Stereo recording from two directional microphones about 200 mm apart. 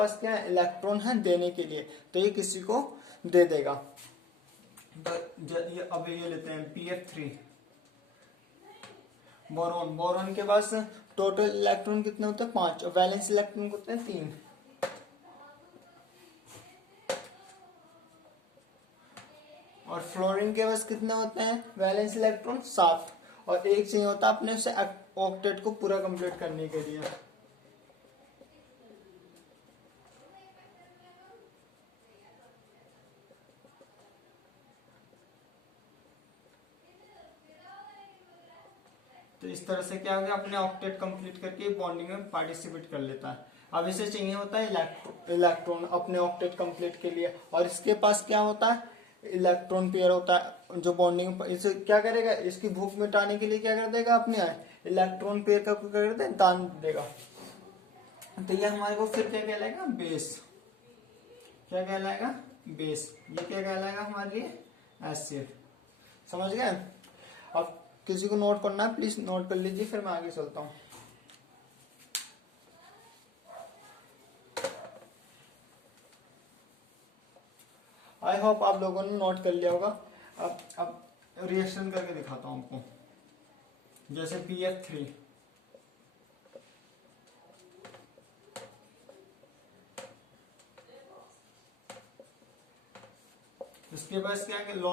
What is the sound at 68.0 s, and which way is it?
Speech, 20° right (ahead or behind).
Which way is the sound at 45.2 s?
20° right (ahead or behind).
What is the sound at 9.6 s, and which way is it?
Speech, 10° right (ahead or behind).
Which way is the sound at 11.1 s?
25° right (ahead or behind).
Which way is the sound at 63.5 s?
10° right (ahead or behind).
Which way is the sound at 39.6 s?
Centre (ahead or behind).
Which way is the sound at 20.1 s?
10° right (ahead or behind).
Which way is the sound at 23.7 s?
15° right (ahead or behind).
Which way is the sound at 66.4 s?
15° right (ahead or behind).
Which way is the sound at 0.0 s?
15° right (ahead or behind).